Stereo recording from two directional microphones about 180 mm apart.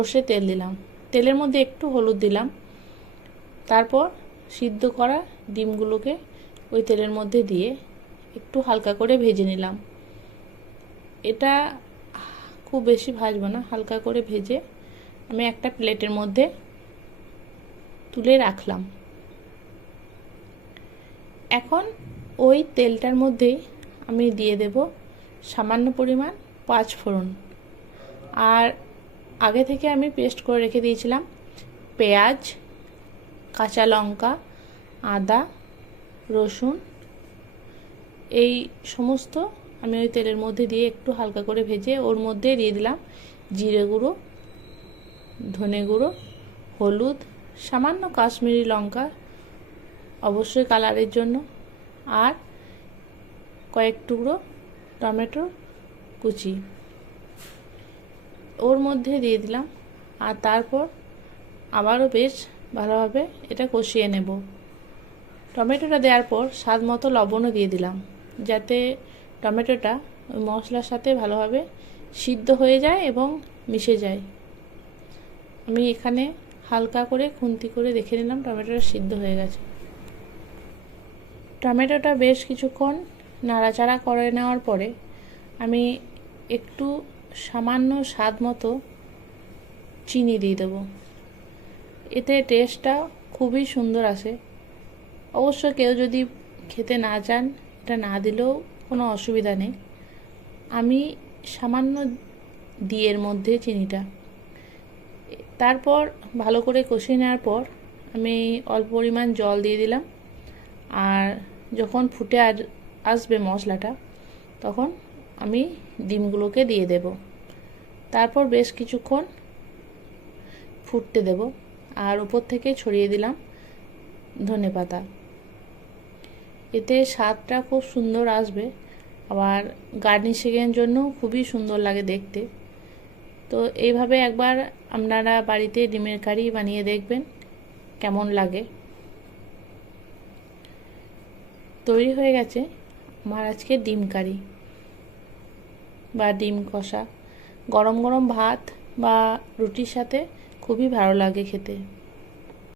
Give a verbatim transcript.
সর্ষে তেল দিলাম, তেলের মধ্যে একটু হলুদ দিলাম, তারপর সিদ্ধ করা ডিমগুলোকে ওই তেলের মধ্যে দিয়ে একটু হালকা করে ভেজে নিলাম। এটা খুব বেশি ভাজবো না, হালকা করে ভেজে আমি একটা প্লেটের মধ্যে তুলে রাখলাম। এখন ওই তেলটার মধ্যেই আমি দিয়ে দেব সামান্য পরিমাণ পাঁচ ফোড়ন, আর আগে থেকে আমি পেস্ট করে রেখে দিয়েছিলাম পেঁয়াজ, কাঁচা লঙ্কা, আদা, রসুন, এই সমস্ত আমি ওই তেলের মধ্যে দিয়ে একটু হালকা করে ভেজে ওর মধ্যে দিয়ে দিলাম জিরে গুঁড়ো, ধনে গুঁড়ো, হলুদ, সামান্য কাশ্মীরি লঙ্কা অবশ্যই কালারের জন্য, আর কয়েক টুকরো টমেটো কুচি ওর মধ্যে দিয়ে দিলাম। আর তারপর আবারও বেশ ভালোভাবে এটা কষিয়ে নেব। টমেটোটা দেওয়ার পর স্বাদ মতো লবণও দিয়ে দিলাম, যাতে টমেটোটা ওই মশলার সাথে ভালোভাবে সিদ্ধ হয়ে যায় এবং মিশে যায়। আমি এখানে হালকা করে খুন্তি করে দেখে নিলাম টমেটোটা সিদ্ধ হয়ে গেছে। টমেটোটা বেশ কিছুক্ষণ নাড়াচাড়া করে নেওয়ার পরে আমি একটু সামান্য স্বাদ মতো চিনি দিয়ে দেবো, এতে টেস্টটা খুবই সুন্দর আসে। অবশ্য কেউ যদি খেতে না চান এটা না দিলেও কোনো অসুবিধা নেই। আমি সামান্য দিই এর মধ্যে চিনিটা। তারপর ভালো করে কষিয়ে নেওয়ার পর আমি অল্প পরিমাণ জল দিয়ে দিলাম, আর যখন ফুটে আসবে মশলাটা তখন আমি ডিমগুলোকে দিয়ে দেব। তারপর বেশ কিছুক্ষণ ফুটতে দেব, আর উপর থেকে ছড়িয়ে দিলাম ধনেপাতা। এতে স্বাদটা খুব সুন্দর আসবে, আবার গার্নিশিংয়ের জন্য খুবই সুন্দর লাগে দেখতে। তো এইভাবে একবার আপনারা বাড়িতে ডিমের কারি বানিয়ে দেখবেন কেমন লাগে। তৈরি হয়ে গেছে আমার আজকে ডিম কারি বা ডিম কষা। গরম গরম ভাত বা রুটির সাথে খুবই ভালো লাগে খেতে।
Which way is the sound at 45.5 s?
45° right (ahead or behind).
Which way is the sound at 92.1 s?
45° right (ahead or behind).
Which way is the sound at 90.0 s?
40° right (ahead or behind).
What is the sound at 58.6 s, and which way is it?
A woman's voice, 45° right (ahead or behind).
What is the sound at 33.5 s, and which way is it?
A woman's voice, 45° right (ahead or behind).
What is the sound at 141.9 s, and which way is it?
Speech, 40° right (ahead or behind).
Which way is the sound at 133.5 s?
45° right (ahead or behind).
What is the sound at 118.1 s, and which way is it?
A woman's voice, 45° right (ahead or behind).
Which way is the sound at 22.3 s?
40° right (ahead or behind).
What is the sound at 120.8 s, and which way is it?
A woman's voice, 40° right (ahead or behind).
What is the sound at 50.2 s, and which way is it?
A woman's voice, 45° right (ahead or behind).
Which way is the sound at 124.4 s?
40° right (ahead or behind).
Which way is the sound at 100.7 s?
40° right (ahead or behind).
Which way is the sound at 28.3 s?
45° right (ahead or behind).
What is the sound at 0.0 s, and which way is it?
A woman's voice, 40° right (ahead or behind).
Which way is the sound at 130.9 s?
40° right (ahead or behind).